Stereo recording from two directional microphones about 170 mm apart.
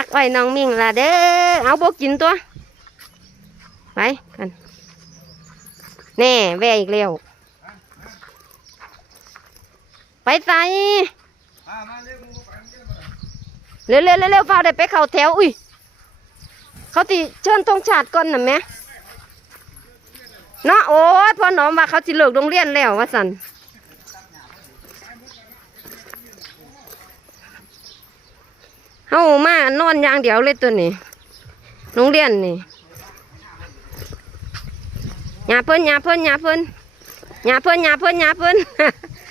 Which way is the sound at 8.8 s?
Centre (ahead or behind).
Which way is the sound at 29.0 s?
Centre (ahead or behind).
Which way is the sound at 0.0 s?
5° right (ahead or behind).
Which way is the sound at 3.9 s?
5° right (ahead or behind).